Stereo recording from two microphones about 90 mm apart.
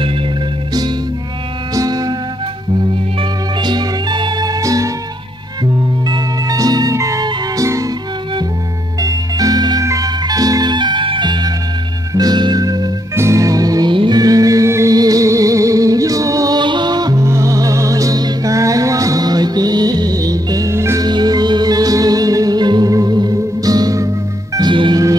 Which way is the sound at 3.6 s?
50° right (ahead or behind).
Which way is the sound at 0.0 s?
80° right.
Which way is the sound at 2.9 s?
80° right.